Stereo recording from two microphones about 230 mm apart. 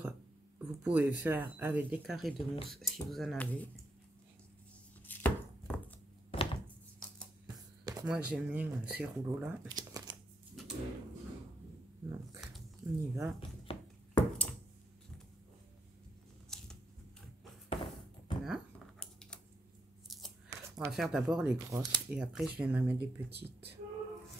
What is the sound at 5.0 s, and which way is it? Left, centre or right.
Chopping, centre.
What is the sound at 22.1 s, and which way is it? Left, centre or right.
Speech, centre.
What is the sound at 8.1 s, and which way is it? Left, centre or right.
Speech, centre.